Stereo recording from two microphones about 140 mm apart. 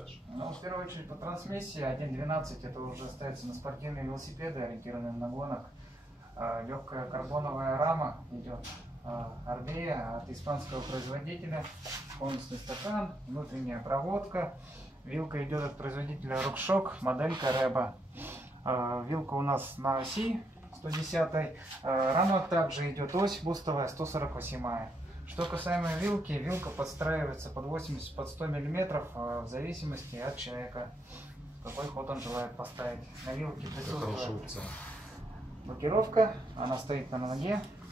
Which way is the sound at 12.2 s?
30° right (ahead or behind).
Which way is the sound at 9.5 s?
20° right (ahead or behind).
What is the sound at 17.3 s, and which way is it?
Speech, 30° right (ahead or behind).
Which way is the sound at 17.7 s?
15° right (ahead or behind).